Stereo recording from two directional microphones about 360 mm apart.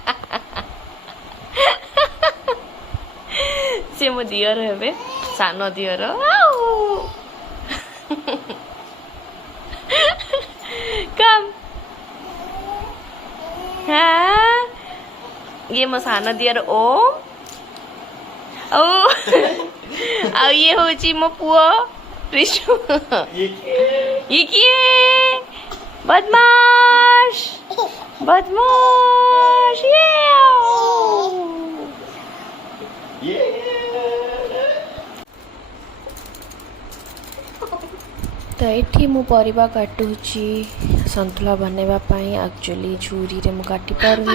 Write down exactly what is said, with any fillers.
ସେ ମୋ ଦିଅର ହେବେ, ସାନ ଦିଅର। कम हाँ ये मो सान दियर ओम ओ आ ये होची मो पुओ ऋषु। ये किए बदमाश बदमाश ये तो ये मु परिबा काटुची संतुला बनैबा पई एक्चुअली छुरी रे मु काटी पार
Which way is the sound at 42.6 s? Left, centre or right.
Right.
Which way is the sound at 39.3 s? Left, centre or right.
Right.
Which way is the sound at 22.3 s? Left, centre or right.
Centre.